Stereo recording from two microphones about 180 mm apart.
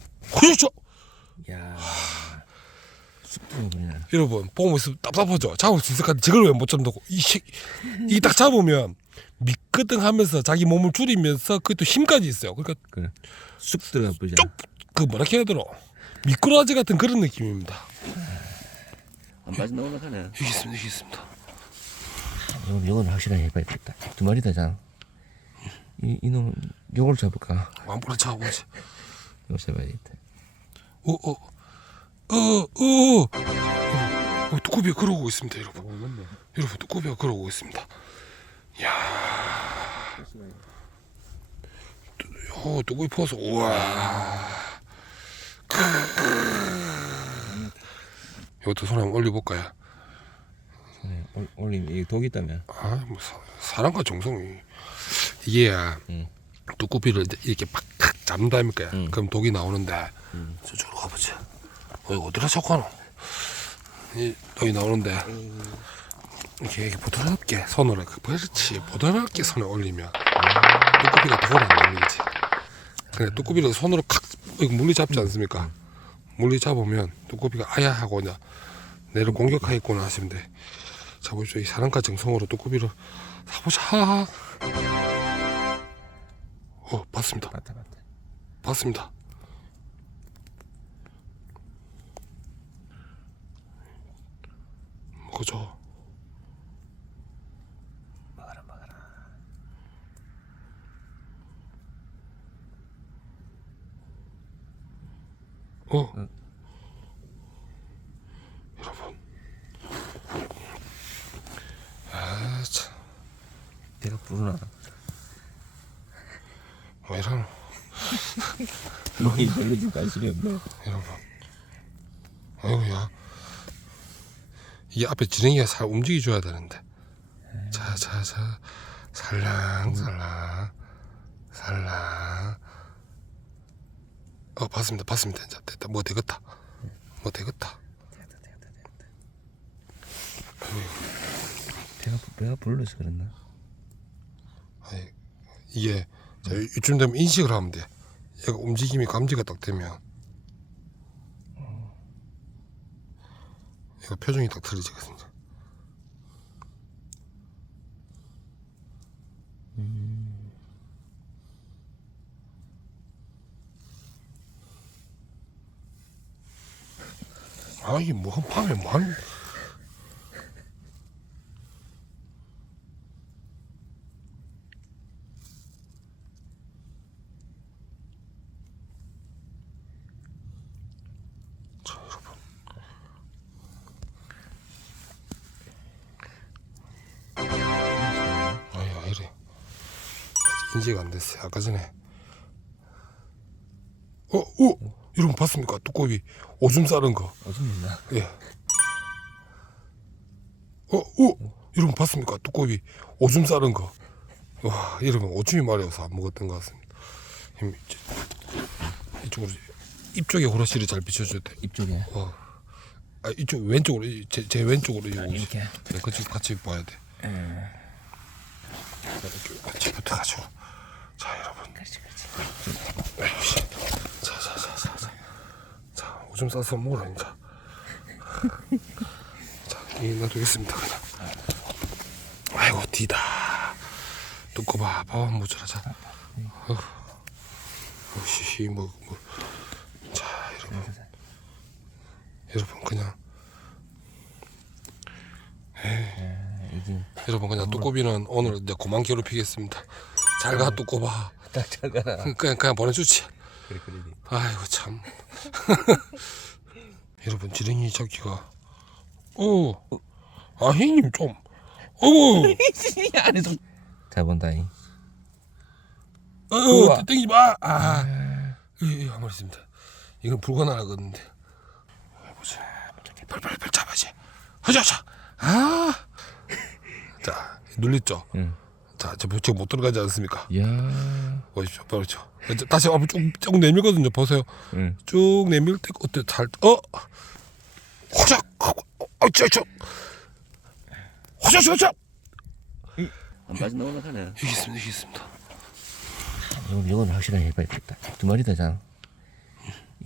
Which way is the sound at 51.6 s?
60° left (ahead or behind).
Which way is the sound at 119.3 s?
30° right (ahead or behind).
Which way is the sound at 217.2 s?
45° right (ahead or behind).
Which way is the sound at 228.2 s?
10° right (ahead or behind).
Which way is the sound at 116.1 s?
5° right (ahead or behind).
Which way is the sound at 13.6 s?
35° right (ahead or behind).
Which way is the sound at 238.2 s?
5° right (ahead or behind).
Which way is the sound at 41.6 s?
15° right (ahead or behind).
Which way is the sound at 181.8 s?
Centre (ahead or behind).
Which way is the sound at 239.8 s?
Centre (ahead or behind).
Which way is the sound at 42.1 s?
Centre (ahead or behind).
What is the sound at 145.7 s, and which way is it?
Speech, centre (ahead or behind).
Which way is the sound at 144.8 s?
Centre (ahead or behind).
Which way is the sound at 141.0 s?
55° left (ahead or behind).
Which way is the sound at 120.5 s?
Centre (ahead or behind).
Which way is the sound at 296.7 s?
40° right (ahead or behind).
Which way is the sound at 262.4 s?
50° right (ahead or behind).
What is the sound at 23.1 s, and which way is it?
Speech, 45° right (ahead or behind).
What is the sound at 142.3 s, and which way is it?
Speech, 45° right (ahead or behind).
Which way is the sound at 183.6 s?
Centre (ahead or behind).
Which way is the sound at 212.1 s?
5° right (ahead or behind).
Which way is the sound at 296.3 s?
35° right (ahead or behind).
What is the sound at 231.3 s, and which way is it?
Clip-clop, 35° left (ahead or behind).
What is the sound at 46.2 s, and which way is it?
Growling, centre (ahead or behind).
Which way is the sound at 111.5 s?
5° right (ahead or behind).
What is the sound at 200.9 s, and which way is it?
Speech, 10° right (ahead or behind).